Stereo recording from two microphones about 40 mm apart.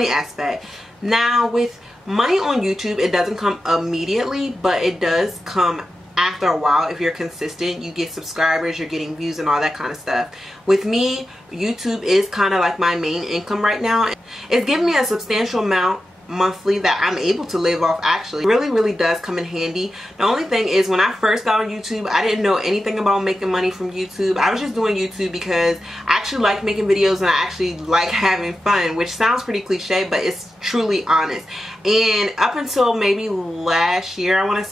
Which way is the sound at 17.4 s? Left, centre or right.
Centre.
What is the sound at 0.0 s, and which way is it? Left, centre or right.
Speech, centre.